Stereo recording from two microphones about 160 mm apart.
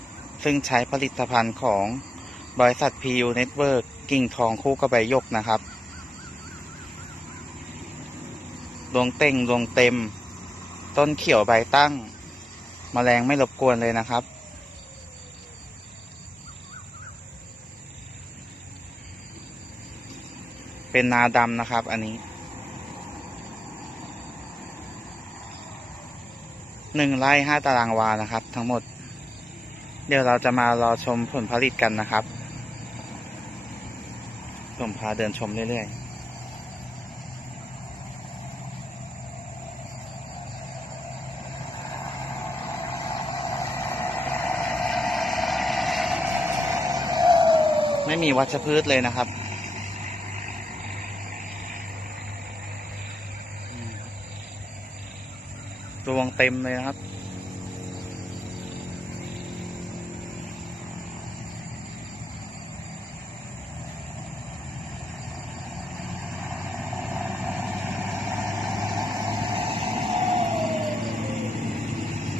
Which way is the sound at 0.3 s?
Centre (ahead or behind).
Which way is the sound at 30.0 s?
10° left (ahead or behind).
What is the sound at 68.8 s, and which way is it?
Vehicle, 25° right (ahead or behind).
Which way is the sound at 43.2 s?
30° left (ahead or behind).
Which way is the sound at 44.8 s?
Centre (ahead or behind).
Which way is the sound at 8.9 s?
5° left (ahead or behind).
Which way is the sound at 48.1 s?
5° left (ahead or behind).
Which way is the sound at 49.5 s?
50° right (ahead or behind).